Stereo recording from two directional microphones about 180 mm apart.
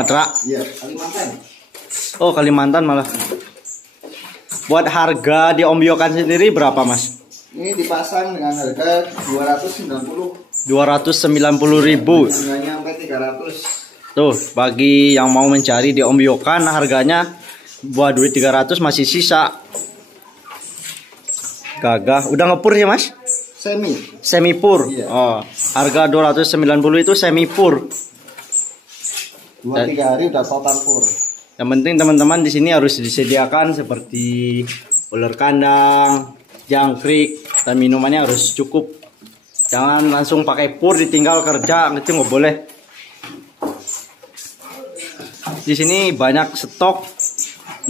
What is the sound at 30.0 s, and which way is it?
Speech, 40° right (ahead or behind).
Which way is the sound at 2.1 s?
5° left (ahead or behind).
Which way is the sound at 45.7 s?
10° left (ahead or behind).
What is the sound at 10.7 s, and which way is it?
Speech, centre (ahead or behind).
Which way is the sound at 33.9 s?
50° left (ahead or behind).